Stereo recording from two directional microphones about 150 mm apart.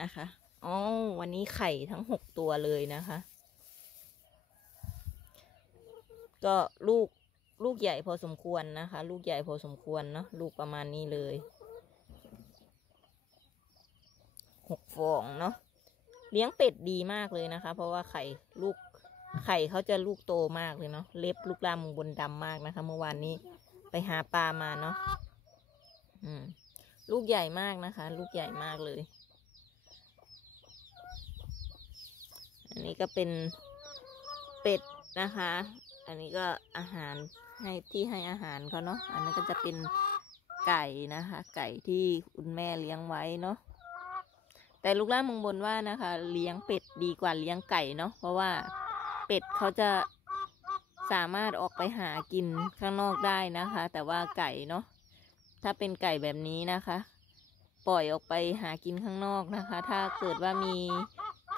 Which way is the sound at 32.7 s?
10° left (ahead or behind).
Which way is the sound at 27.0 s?
20° left (ahead or behind).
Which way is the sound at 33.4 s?
75° right (ahead or behind).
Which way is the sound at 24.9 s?
35° left (ahead or behind).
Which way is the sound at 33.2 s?
5° left (ahead or behind).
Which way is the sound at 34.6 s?
15° left (ahead or behind).